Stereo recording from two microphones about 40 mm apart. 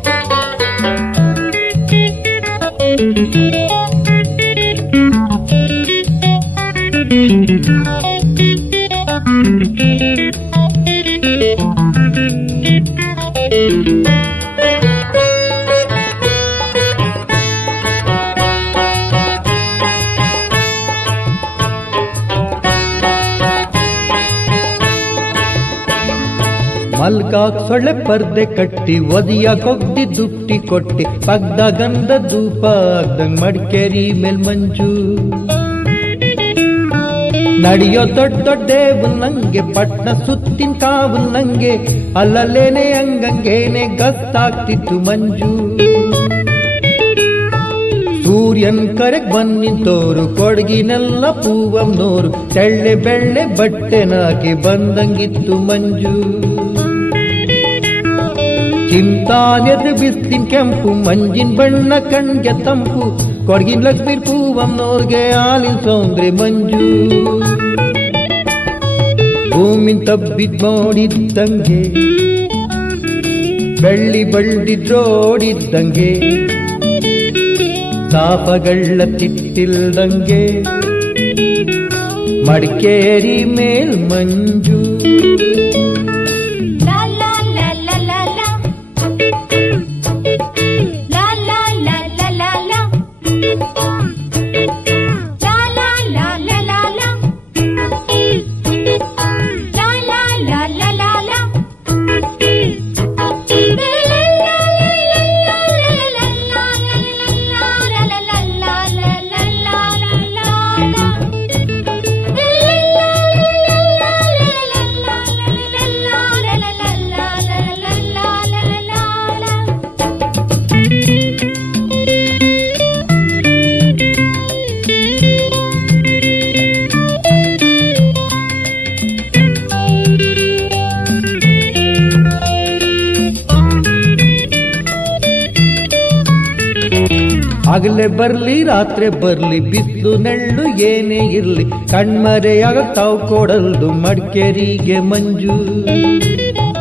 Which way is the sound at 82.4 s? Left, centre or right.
Left.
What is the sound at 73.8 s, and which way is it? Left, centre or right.
Music, left.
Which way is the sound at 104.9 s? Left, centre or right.
Left.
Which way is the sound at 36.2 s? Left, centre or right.
Left.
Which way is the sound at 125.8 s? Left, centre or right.
Left.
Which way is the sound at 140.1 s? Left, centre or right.
Left.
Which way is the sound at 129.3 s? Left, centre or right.
Left.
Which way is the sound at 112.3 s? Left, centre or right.
Left.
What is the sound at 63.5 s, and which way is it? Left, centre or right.
Music, left.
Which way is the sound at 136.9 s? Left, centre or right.
Left.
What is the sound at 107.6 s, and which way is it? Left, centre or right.
Music, left.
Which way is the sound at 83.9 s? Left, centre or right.
Left.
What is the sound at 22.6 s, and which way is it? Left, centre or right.
Music, left.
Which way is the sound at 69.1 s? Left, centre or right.
Left.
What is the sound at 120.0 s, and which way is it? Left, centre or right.
Music, left.